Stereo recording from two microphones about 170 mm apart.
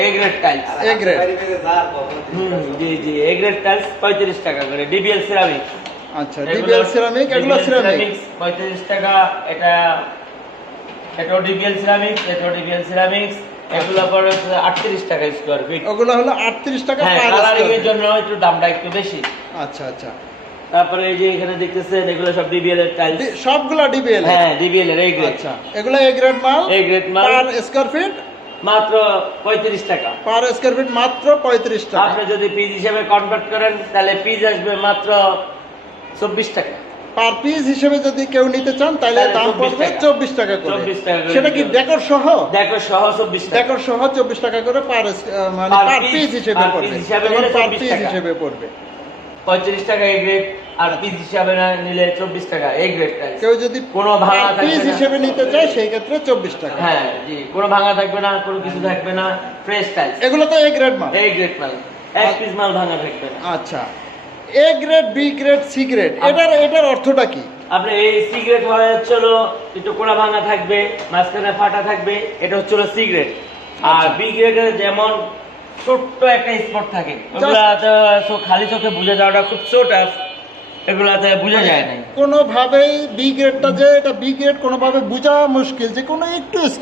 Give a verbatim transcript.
A grade tiles A grade hmm G G A grade tiles পঁয়ত্রিশ টাকা করে DBL ceramic আচ্ছা DBL ceramic এগুলো সিরামিক পঁয়ত্রিশ টাকা এটা এটা ডিবিএল সিরামিক এটা ডিবিএল সিরামিক্স এগুলো পড়ে আটত্রিশ টাকা স্কয়ার ফিট ওগুলো হলো আটত্রিশ টাকা পার কালারিং এর জন্য একটু দামটা একটু বেশি আচ্ছা আচ্ছা তারপরে এই যে এখানে দেখতেছেন এগুলো সব ডিবিএল এর টাইলস সবগুলা ডিবিএল হ্যাঁ ডিবিএল এর এ গ্রেড আচ্ছা এগুলো এ গ্রেড মাল এ গ্রেড মাল পার স্কয়ার ফিট মাত্র পঁয়ত্রিশ টাকা পার স্কয়ার ফিট মাত্র পঁয়ত্রিশ টাকা আপনি যদি পিস হিসেবে কনভার্ট করেন তাহলে পিস আসবে মাত্র চব্বিশ টাকা পার পিস হিসেবে যদি কেউ নিতে চান তাহলে দাম পড়বে চব্বিশ টাকা করে চব্বিশ টাকা সেটা কি ডেকর সহ ডেকর সহ চব্বিশ টাকা ডেকর সহ চব্বিশ টাকা করে পার মানে পার পিস হিসেবে পড়বে এবং পার পিস হিসেবে পড়বে পঁয়ত্রিশ টাকা এ গ্রেড আর পিস হিসেবে নিলে চব্বিশ টাকা এ গ্রেড টাইলস কেউ যদি কোনো ভাঙা থাকবে পিস হিসেবে নিতে চায় সেই ক্ষেত্রে চব্বিশ টাকা হ্যাঁ জি কোনো ভাঙা থাকবে না কোনো কিছু থাকবে না ফ্রেশ টাইলস এগুলো তো এ গ্রেড মাল এ গ্রেড মাল এক পিস মাল ভাঙা থাকবে না আচ্ছা A grade B grade C grade এটার এটার অর্থটা কি আপনি এই সি গ্রেড হয় হলো একটু কোনা ভাঙা থাকবে মাঝখানে ফাটা থাকবে এটা হচ্ছে সি গ্রেড আর বি গ্রেডের যেমন ছোট্ট একটা স্পট থাকে ওগুলাতে সো খালি চোখে বোঝা যাওয়াটা খুব ছোট এগুলাতে বোঝা যায় না কোনো ভাবেই বি গ্রেডটা যে এটা বি গ্রেড কোনো ভাবে বোঝা মুশকিল যে কোনো একটু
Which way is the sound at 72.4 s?
15° left (ahead or behind).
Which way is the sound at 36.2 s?
20° left (ahead or behind).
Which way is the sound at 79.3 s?
70° left (ahead or behind).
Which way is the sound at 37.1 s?
Centre (ahead or behind).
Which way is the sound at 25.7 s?
Centre (ahead or behind).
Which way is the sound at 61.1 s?
20° left (ahead or behind).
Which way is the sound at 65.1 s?
Centre (ahead or behind).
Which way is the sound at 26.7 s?
30° left (ahead or behind).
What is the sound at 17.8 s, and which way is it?
A man's voice, 30° left (ahead or behind).